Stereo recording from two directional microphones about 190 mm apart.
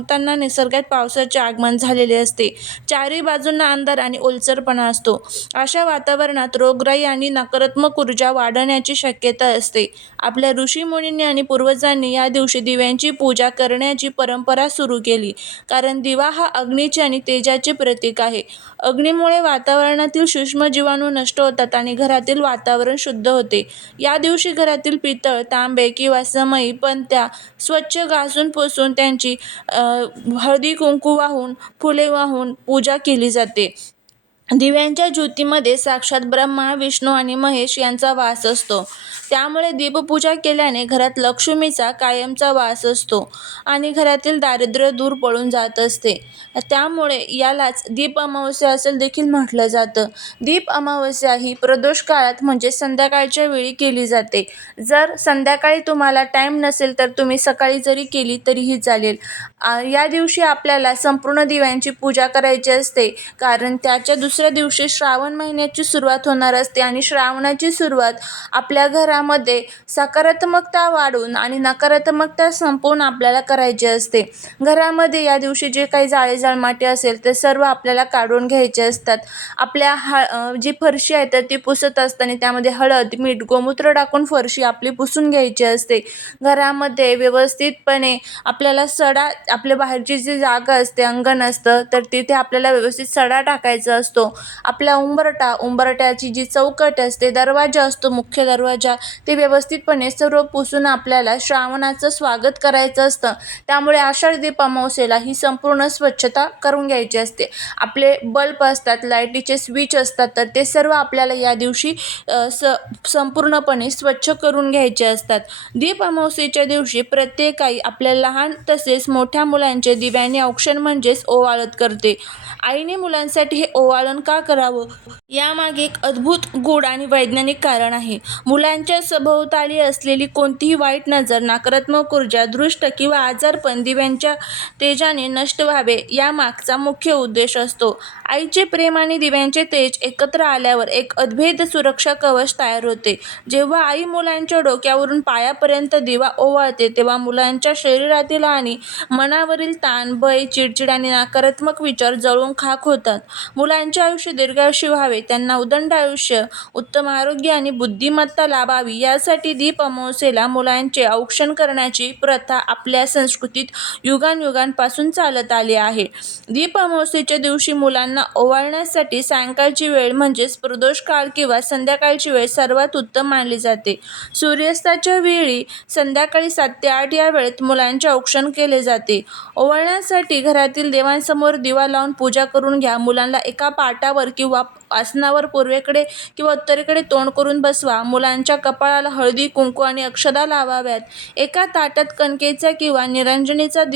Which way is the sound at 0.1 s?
35° right (ahead or behind).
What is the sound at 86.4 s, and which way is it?
A woman's voice, 10° right (ahead or behind).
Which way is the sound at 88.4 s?
25° right (ahead or behind).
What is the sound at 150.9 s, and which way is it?
A woman's voice, 30° right (ahead or behind).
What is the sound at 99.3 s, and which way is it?
A woman's voice, 15° right (ahead or behind).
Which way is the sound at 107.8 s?
15° right (ahead or behind).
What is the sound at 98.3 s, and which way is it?
Speech, 30° right (ahead or behind).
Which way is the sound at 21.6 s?
35° right (ahead or behind).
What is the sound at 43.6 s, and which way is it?
A woman's voice, 35° right (ahead or behind).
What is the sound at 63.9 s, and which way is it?
A woman's voice, 30° right (ahead or behind).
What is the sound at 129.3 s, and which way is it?
A woman's voice, 35° right (ahead or behind).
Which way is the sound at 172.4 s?
30° right (ahead or behind).